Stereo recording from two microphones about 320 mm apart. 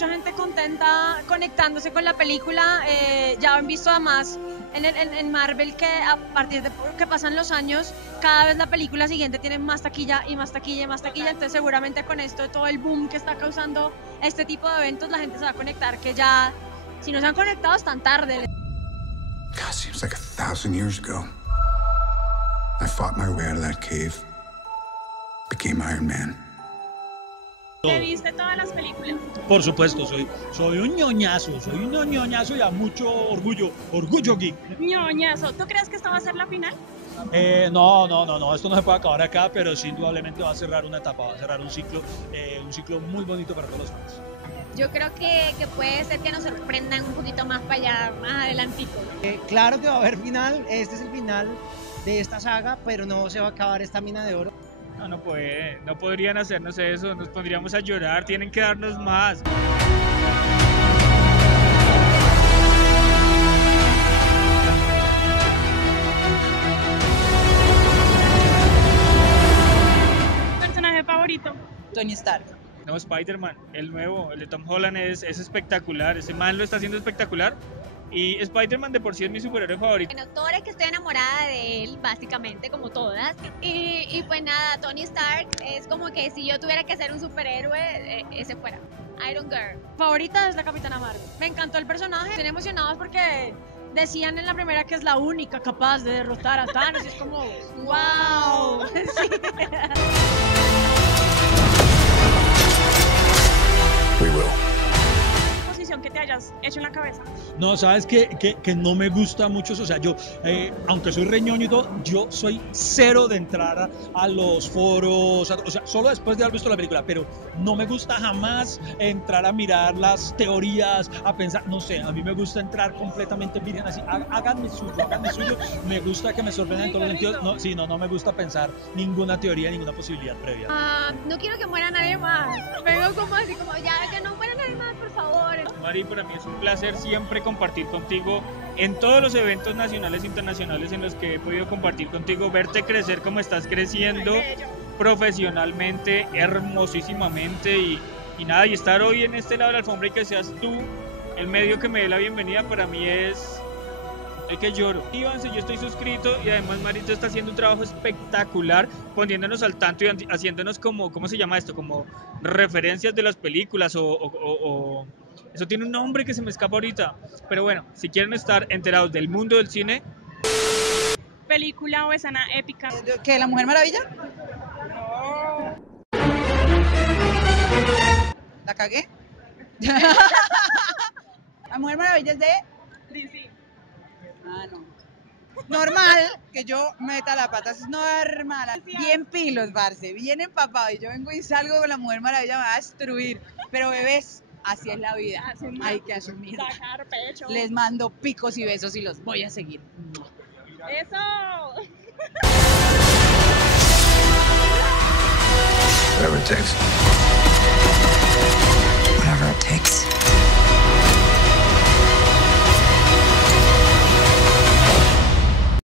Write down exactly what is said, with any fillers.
Mucha gente contenta conectándose con la película. Eh, ya han visto además en, el, en, en Marvel que a partir de que pasan los años, cada vez la película siguiente tiene más taquilla y más taquilla y más taquilla. Entonces seguramente con esto, todo el boom que está causando este tipo de eventos, la gente se va a conectar, que ya, si no se han conectado, están tarde. God, seems like a thousand years ago. I fought my way out of that cave, became Iron Man. ¿Te viste todas las películas? Por supuesto, soy, soy un ñoñazo, soy un ñoñazo y a mucho orgullo, orgullo geek. Ñoñazo, ¿tú crees que esta va a ser la final? Eh, no, no, no, no, esto no se puede acabar acá, pero sí, indudablemente va a cerrar una etapa, va a cerrar un ciclo, eh, un ciclo muy bonito para todos los fans. Yo creo que, que puede ser que nos sorprendan un poquito más para allá, más adelantico. Eh, claro que va a haber final, este es el final de esta saga, pero no se va a acabar esta mina de oro. No, no puede, no podrían hacernos eso, nos pondríamos a llorar, tienen que darnos más. ¿Personaje favorito? Tony Stark. No, Spider-Man, el nuevo, el de Tom Holland es, es espectacular, ese man lo está haciendo espectacular. Y Spider-Man de por sí es mi superhéroe favorito. Bueno, Thor es que estoy enamorada de él, básicamente, como todas. Y, y pues nada, Tony Stark es como que si yo tuviera que ser un superhéroe, eh, ese fuera. Iron Girl. Favorita es la Capitana Marvel. Me encantó el personaje. Estoy emocionados porque decían en la primera que es la única capaz de derrotar a Thanos. Y es como, wow. Sí. We will. Que te hayas hecho en la cabeza? No, sabes que, que, que no me gusta mucho eso, o sea, yo, eh, aunque soy reñoño y todo, yo soy cero de entrar a, a los foros, a, o sea, solo después de haber visto la película, pero no me gusta jamás entrar a mirar las teorías, a pensar, no sé, a mí me gusta entrar completamente virgen, así, háganme suyo, háganme suyo, me gusta que me sorprendan en todos los sentidos, no, sí, no, no me gusta pensar ninguna teoría, ninguna posibilidad previa. Uh, no quiero que muera nadie más, pero como así, como ya, que no muera nadie más, por favor. Mari, para mí es un placer siempre compartir contigo en todos los eventos nacionales e internacionales en los que he podido compartir contigo, verte crecer como estás creciendo profesionalmente, hermosísimamente y, y nada, y estar hoy en este lado de la alfombra y que seas tú el medio que me dé la bienvenida, para mí es el que lloro. Ívanse, yo estoy suscrito y además Marita está haciendo un trabajo espectacular poniéndonos al tanto y haciéndonos como, ¿cómo se llama esto? Como referencias de las películas o, o, o, o eso tiene un nombre que se me escapa ahorita, pero bueno, si quieren estar enterados del mundo del cine. ¿Película o escena épica? ¿Qué, La Mujer Maravilla? No. ¿La cagué? La Mujer Maravilla es de D C. Ah, no. Normal que yo meta la pata, es normal. Bien pilos, parce, bien empapado y yo vengo y salgo con La Mujer Maravilla, me va a destruir, pero bebés, así es la vida, hay que asumir. Sacar pecho. Les mando picos y besos y los voy a seguir. ¡Eso! Whatever it takes. Whatever it takes.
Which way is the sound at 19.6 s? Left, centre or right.
Centre.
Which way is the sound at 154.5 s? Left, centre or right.
Right.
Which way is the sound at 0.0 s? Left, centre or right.
Right.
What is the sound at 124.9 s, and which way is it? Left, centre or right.
Music, centre.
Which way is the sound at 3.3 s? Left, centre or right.
Right.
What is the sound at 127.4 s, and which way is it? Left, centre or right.
Speech, right.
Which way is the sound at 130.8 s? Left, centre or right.
Right.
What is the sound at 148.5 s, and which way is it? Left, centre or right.
Speech, right.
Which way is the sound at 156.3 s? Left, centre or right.
Right.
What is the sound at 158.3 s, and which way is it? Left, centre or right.
Speech, right.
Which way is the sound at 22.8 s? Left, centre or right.
Centre.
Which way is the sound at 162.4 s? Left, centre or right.
Right.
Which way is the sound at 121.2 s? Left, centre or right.
Right.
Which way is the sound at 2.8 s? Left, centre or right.
Right.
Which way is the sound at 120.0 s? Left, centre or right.
Right.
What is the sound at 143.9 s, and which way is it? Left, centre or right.
A man's voice, right.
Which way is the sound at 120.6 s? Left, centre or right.
Right.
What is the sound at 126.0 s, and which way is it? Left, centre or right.
Speech, right.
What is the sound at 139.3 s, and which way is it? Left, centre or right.
Speech, right.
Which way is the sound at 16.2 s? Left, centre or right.
Right.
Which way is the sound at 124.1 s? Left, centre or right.
Right.